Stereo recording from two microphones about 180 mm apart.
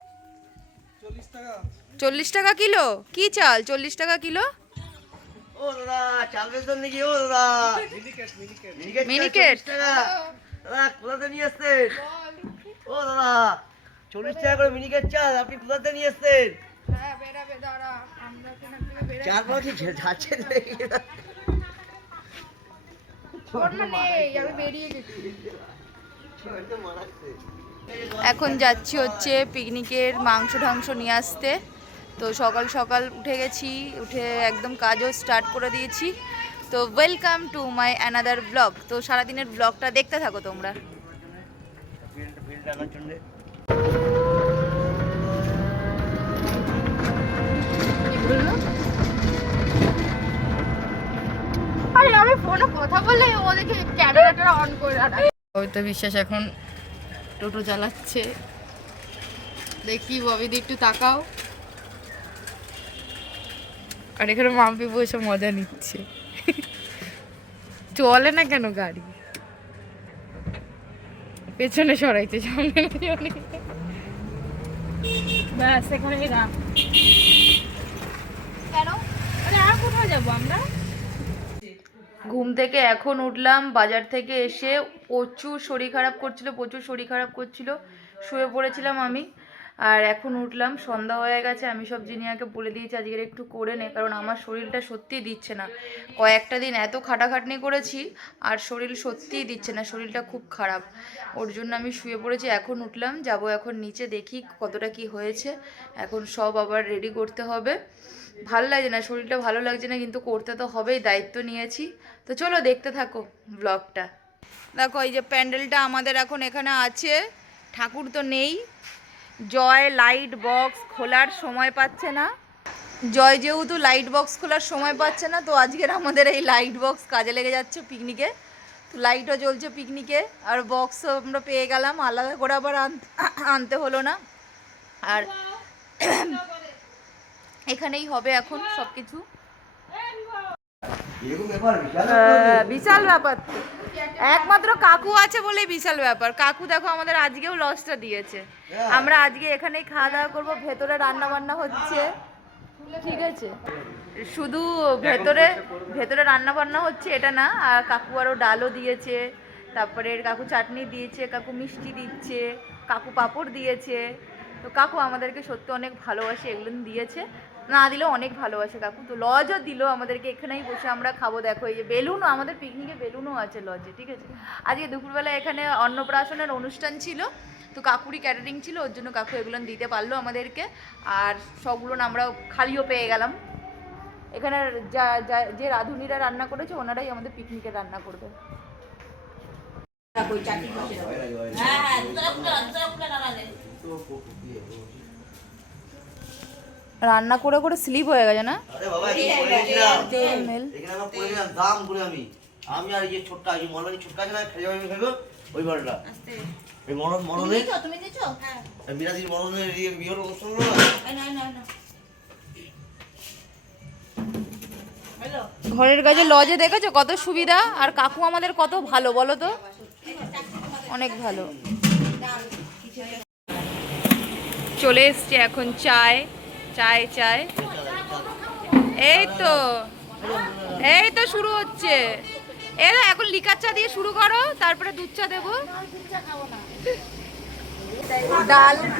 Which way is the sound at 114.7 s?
5° left (ahead or behind).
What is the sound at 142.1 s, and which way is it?
A woman's voice, 10° right (ahead or behind).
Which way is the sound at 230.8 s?
5° right (ahead or behind).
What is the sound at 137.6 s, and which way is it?
A woman's voice, 10° right (ahead or behind).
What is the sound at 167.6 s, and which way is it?
A woman's voice, 10° right (ahead or behind).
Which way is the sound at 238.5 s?
15° right (ahead or behind).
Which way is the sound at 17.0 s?
60° right (ahead or behind).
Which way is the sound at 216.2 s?
25° right (ahead or behind).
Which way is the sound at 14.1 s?
35° right (ahead or behind).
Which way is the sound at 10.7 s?
20° right (ahead or behind).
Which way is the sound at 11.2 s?
10° right (ahead or behind).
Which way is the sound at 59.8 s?
25° left (ahead or behind).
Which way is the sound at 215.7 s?
45° right (ahead or behind).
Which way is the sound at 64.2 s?
5° left (ahead or behind).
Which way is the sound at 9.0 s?
5° right (ahead or behind).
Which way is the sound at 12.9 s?
25° right (ahead or behind).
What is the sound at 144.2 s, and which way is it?
A woman's voice, 20° right (ahead or behind).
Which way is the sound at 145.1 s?
Centre (ahead or behind).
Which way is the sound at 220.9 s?
10° left (ahead or behind).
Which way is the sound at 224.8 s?
5° right (ahead or behind).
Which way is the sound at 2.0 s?
Centre (ahead or behind).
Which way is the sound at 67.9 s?
10° right (ahead or behind).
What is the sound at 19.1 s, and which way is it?
Speech, 75° right (ahead or behind).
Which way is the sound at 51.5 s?
15° right (ahead or behind).